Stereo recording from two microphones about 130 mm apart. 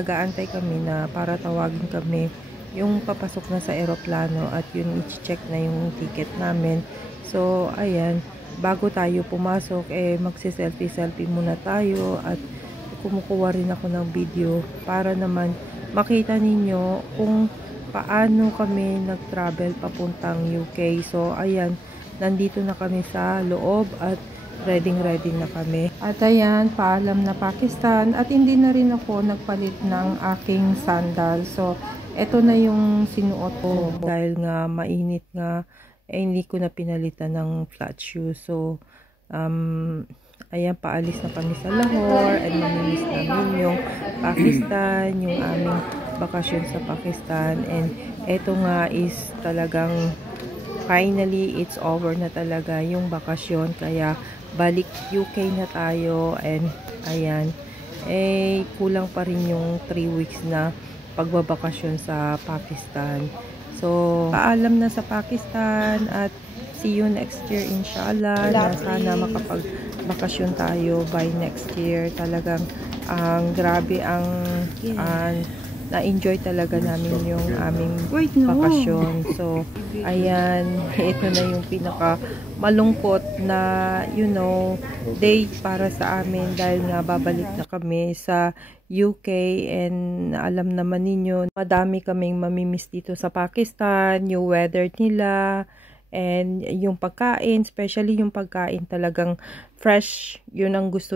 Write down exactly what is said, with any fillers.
Nag-aantay kami na para tawagin kami yung papasok na sa eroplano at yun i-check na yung ticket namin. So ayan, bago tayo pumasok eh magsi-selfie-selfie muna tayo at kumukuha rin ako ng video para naman makita ninyo kung paano kami nag-travel papuntang U K. So ayan, nandito na kami sa loob at ready ready na kami. At ayan, paalam na Pakistan at hindi na rin ako nagpalit ng aking sandal. So eto na yung sinuot ko dahil nga mainit nga eh hindi ko na pinalitan ng flat shoes. So um ayan, paalis na kami sa Lahore at mamimiss namin yung Pakistan, yung aming bakasyon sa Pakistan. And eto nga is talagang finally it's over na talaga yung bakasyon, kaya balik U K na tayo. And ayan, eh kulang pa rin yung three weeks na pagbabakasyon sa Pakistan. So paalam na sa Pakistan at see you next year inshallah. Na sana makapagbakasyon tayo by next year. Talagang ang um, grabe ang uh, na-enjoy talaga namin yung aming bakasyon. So ayan, ito na yung pinaka malungkot na you know day para sa amin dahil nga babalik na kami sa U K. And alam naman ninyo, madami kaming mamimiss dito sa Pakistan, yung weather nila and yung pagkain, especially yung pagkain talagang fresh, yun ang gusto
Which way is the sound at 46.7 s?
15° right (ahead or behind).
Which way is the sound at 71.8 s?
10° right (ahead or behind).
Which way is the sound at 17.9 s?
15° right (ahead or behind).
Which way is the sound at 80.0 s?
15° right (ahead or behind).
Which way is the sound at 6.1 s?
15° right (ahead or behind).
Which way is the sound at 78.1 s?
Centre (ahead or behind).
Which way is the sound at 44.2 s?
15° right (ahead or behind).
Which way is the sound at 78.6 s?
10° right (ahead or behind).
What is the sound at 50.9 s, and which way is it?
Speech, 10° right (ahead or behind).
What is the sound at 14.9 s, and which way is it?
Speech, 15° right (ahead or behind).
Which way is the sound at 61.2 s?
10° right (ahead or behind).